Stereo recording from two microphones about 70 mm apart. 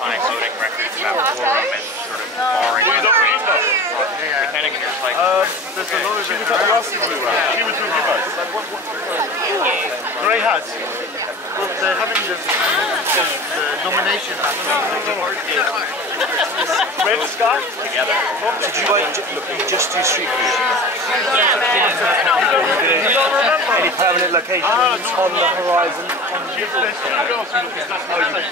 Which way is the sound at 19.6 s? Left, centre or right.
Right.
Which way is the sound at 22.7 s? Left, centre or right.
Right.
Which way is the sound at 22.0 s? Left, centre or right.
Centre.